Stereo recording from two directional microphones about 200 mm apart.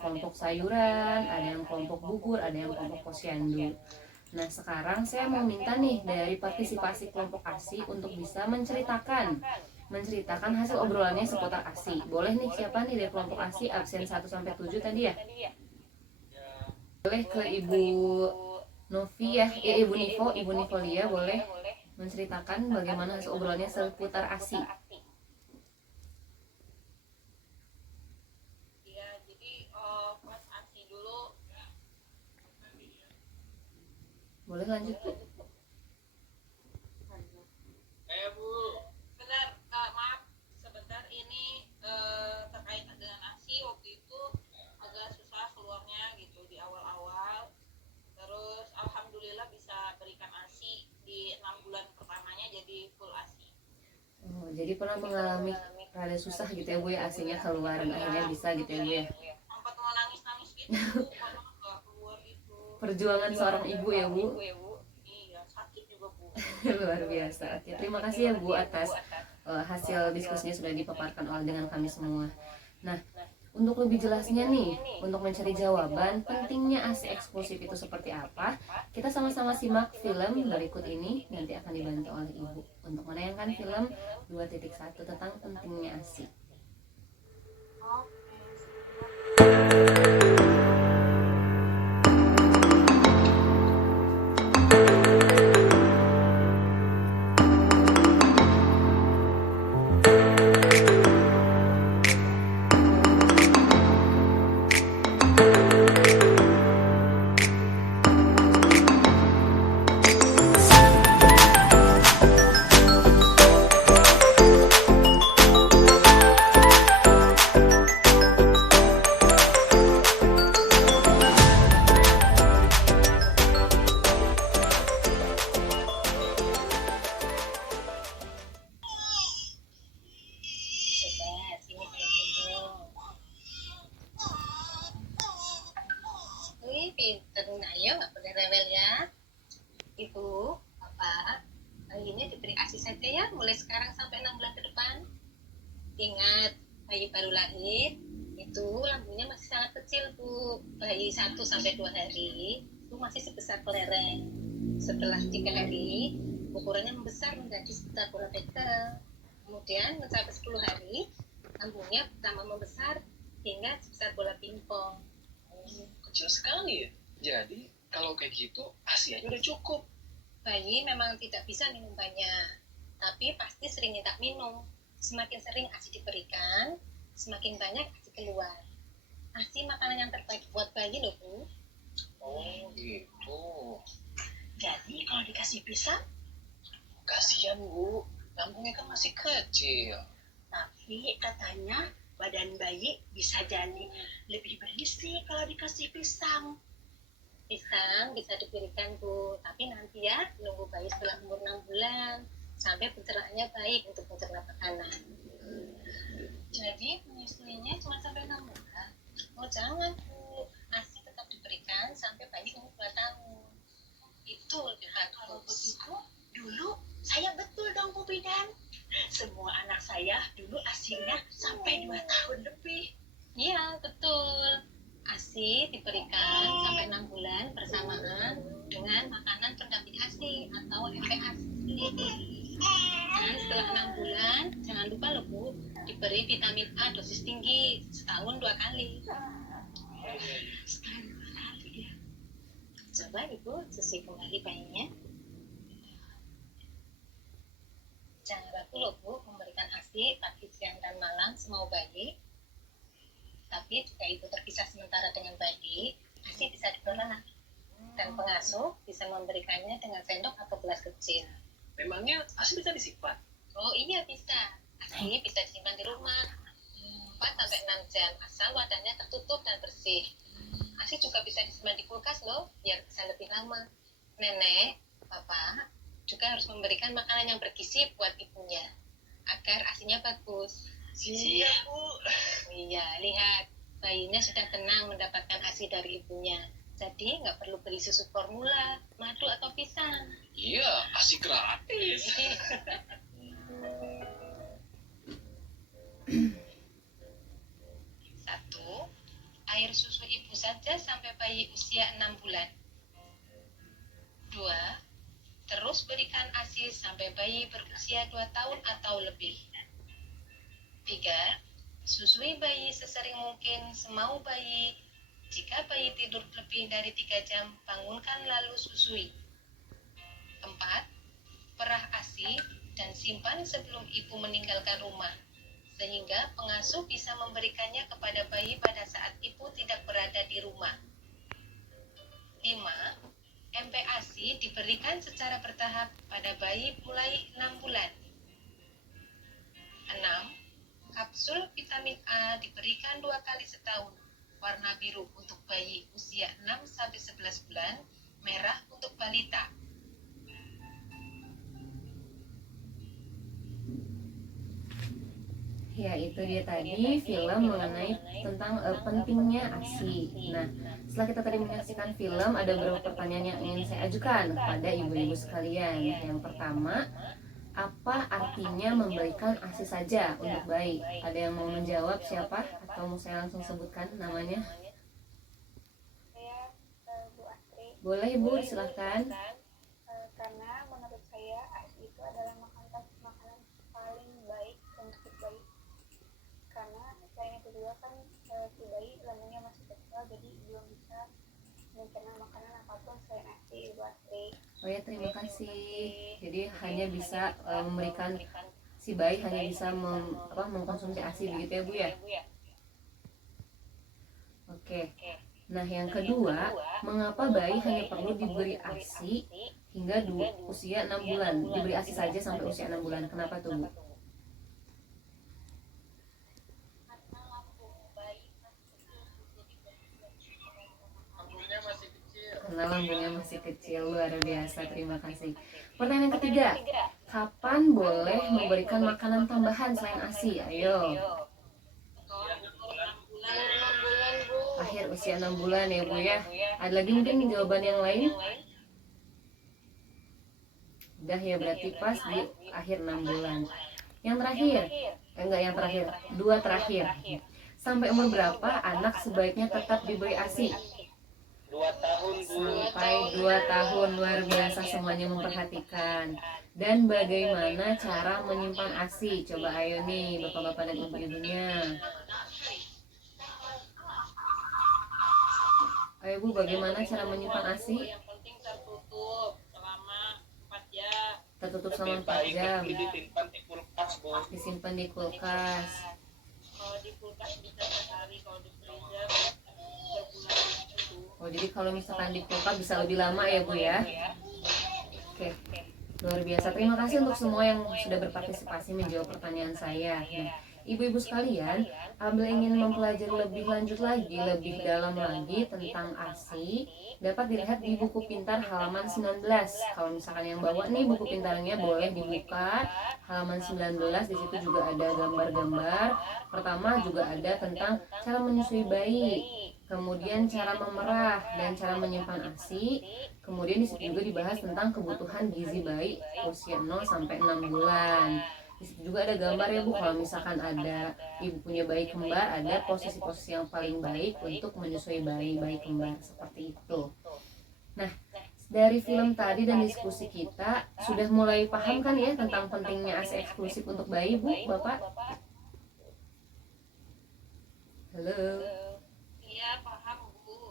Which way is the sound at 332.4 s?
40° right (ahead or behind).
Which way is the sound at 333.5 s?
35° right (ahead or behind).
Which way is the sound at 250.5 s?
35° right (ahead or behind).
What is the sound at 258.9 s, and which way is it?
A woman's voice, 40° right (ahead or behind).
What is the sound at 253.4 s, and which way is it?
A woman's voice, 35° right (ahead or behind).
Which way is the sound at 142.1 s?
50° right (ahead or behind).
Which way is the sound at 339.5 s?
40° right (ahead or behind).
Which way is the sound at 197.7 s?
35° right (ahead or behind).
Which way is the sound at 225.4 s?
35° right (ahead or behind).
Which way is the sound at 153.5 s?
40° right (ahead or behind).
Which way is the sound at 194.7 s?
35° right (ahead or behind).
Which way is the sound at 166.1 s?
35° right (ahead or behind).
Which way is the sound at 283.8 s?
40° right (ahead or behind).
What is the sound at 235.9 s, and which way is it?
A woman's voice, 35° right (ahead or behind).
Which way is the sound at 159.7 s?
35° right (ahead or behind).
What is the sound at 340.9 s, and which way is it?
A woman's voice, 40° right (ahead or behind).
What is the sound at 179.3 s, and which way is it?
A woman's voice, 35° right (ahead or behind).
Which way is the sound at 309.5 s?
40° right (ahead or behind).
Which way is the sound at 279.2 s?
40° right (ahead or behind).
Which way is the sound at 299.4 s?
40° right (ahead or behind).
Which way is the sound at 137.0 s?
50° right (ahead or behind).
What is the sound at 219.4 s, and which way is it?
Speech, 35° right (ahead or behind).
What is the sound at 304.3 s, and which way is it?
Speech, 35° right (ahead or behind).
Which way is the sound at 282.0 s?
40° right (ahead or behind).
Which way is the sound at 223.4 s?
40° right (ahead or behind).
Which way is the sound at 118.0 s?
Centre (ahead or behind).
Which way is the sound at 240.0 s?
35° right (ahead or behind).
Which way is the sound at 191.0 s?
35° right (ahead or behind).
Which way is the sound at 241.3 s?
35° right (ahead or behind).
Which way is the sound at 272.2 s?
40° right (ahead or behind).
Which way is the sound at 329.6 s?
40° right (ahead or behind).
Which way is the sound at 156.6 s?
40° right (ahead or behind).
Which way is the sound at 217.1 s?
35° right (ahead or behind).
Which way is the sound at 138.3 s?
50° right (ahead or behind).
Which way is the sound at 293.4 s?
35° right (ahead or behind).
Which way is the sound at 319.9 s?
40° right (ahead or behind).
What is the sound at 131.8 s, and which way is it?
Synthetic singing, 35° right (ahead or behind).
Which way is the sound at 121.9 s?
Centre (ahead or behind).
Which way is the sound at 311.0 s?
40° right (ahead or behind).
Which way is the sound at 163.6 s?
35° right (ahead or behind).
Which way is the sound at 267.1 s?
40° right (ahead or behind).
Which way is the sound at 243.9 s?
35° right (ahead or behind).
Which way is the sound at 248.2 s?
35° right (ahead or behind).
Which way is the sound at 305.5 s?
40° right (ahead or behind).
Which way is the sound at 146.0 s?
45° right (ahead or behind).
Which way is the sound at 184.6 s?
35° right (ahead or behind).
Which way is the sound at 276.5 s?
40° right (ahead or behind).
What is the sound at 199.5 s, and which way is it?
A woman's voice, 40° right (ahead or behind).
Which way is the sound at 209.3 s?
35° right (ahead or behind).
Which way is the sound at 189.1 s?
35° right (ahead or behind).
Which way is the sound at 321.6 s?
40° right (ahead or behind).